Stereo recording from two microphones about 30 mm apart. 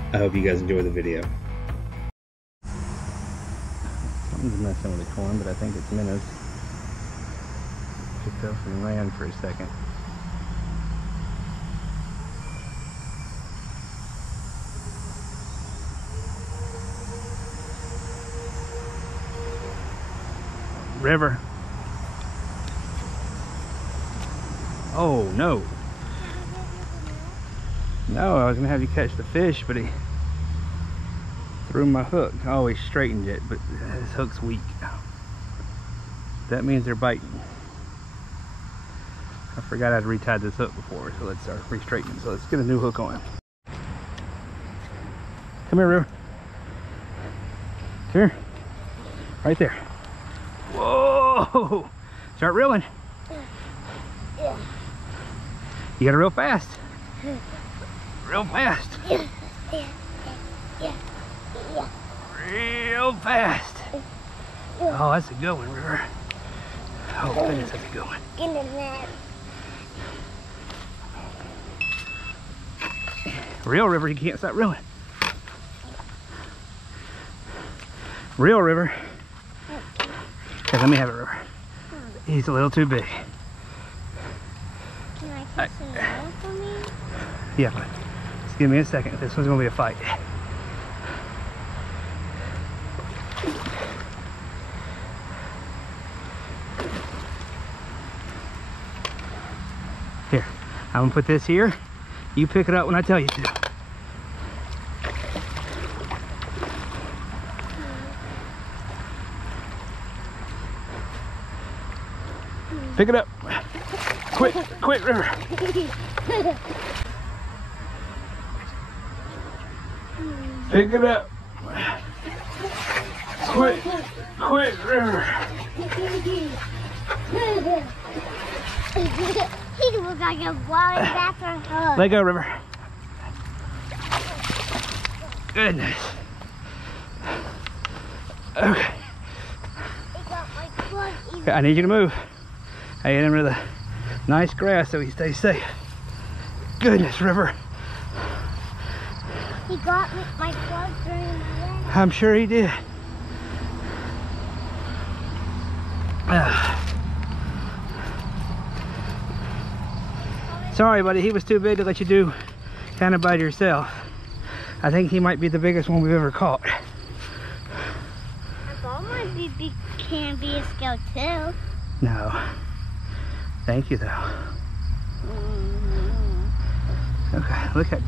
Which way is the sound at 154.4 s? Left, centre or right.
Left.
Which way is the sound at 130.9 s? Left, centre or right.
Left.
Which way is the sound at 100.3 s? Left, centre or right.
Left.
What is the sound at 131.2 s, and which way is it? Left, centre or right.
Speech, left.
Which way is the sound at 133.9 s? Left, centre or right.
Centre.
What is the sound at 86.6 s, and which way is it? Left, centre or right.
Vehicle, centre.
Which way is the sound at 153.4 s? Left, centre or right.
Left.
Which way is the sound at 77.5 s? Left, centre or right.
Left.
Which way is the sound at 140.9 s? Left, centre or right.
Left.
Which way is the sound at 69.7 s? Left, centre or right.
Left.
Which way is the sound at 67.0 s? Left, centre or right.
Left.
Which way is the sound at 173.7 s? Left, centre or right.
Left.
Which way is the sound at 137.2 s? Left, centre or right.
Left.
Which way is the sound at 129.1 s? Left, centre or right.
Centre.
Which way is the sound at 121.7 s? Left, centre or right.
Centre.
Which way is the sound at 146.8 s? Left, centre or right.
Left.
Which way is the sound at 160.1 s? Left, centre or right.
Left.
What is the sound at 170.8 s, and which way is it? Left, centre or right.
Speech, left.